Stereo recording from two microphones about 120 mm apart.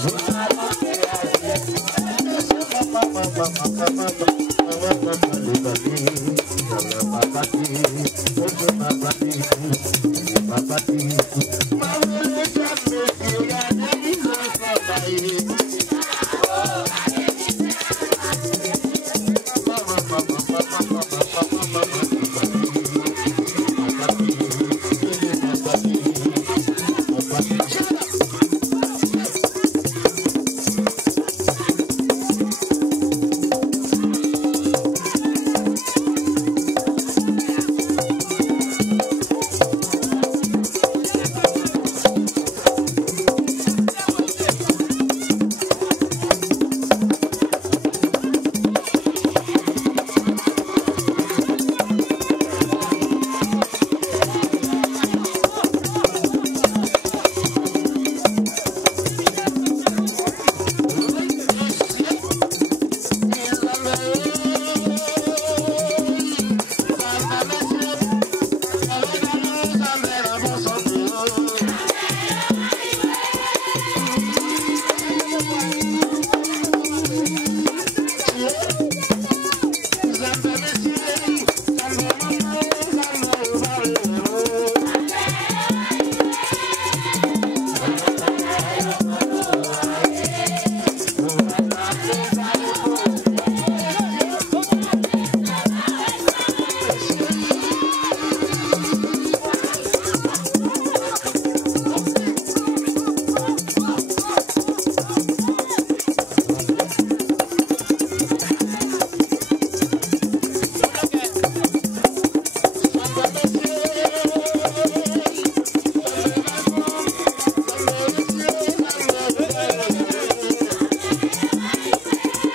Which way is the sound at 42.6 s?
25° right (ahead or behind).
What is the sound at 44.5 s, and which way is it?
Music, 20° right (ahead or behind).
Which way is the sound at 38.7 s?
25° right (ahead or behind).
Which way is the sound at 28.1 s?
30° right (ahead or behind).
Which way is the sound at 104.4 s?
30° right (ahead or behind).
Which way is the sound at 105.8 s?
20° right (ahead or behind).